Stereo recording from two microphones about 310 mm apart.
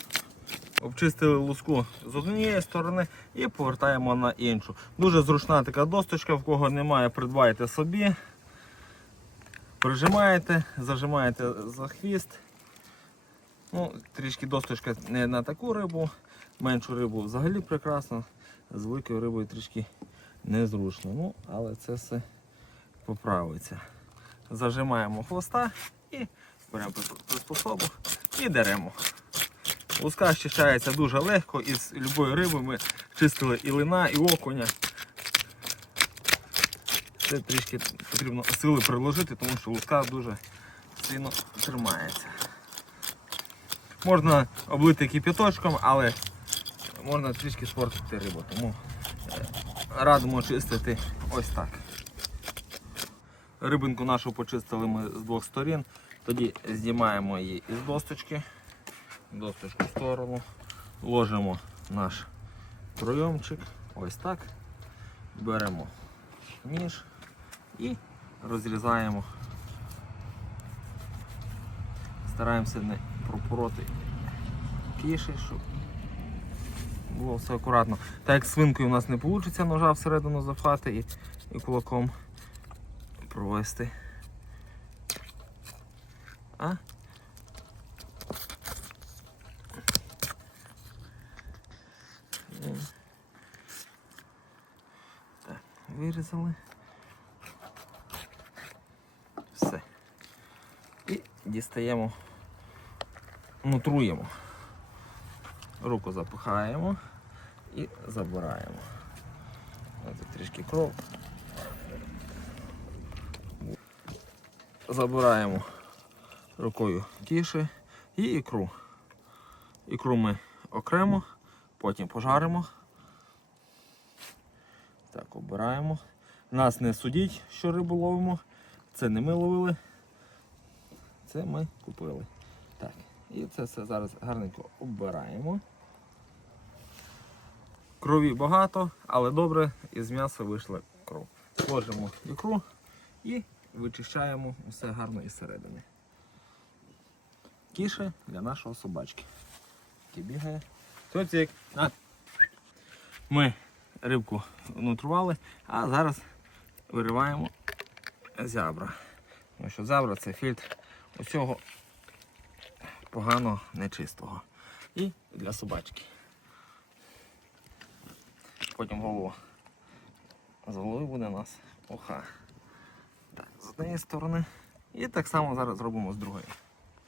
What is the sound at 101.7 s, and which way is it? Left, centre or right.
Speech, centre.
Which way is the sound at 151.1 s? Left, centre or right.
Centre.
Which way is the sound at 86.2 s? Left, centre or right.
Centre.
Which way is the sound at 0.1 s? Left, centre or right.
Centre.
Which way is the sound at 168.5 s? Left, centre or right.
Centre.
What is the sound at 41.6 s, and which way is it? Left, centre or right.
Speech, centre.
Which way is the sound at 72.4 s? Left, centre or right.
Centre.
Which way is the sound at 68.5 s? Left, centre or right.
Centre.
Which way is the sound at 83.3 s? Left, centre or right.
Centre.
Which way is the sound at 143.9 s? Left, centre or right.
Right.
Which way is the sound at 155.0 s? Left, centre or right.
Centre.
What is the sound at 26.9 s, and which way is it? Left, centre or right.
Speech, centre.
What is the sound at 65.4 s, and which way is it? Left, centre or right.
Speech, centre.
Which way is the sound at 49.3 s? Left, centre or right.
Centre.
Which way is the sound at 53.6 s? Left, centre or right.
Centre.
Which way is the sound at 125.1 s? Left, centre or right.
Centre.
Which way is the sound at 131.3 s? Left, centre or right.
Centre.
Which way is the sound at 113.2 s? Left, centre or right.
Centre.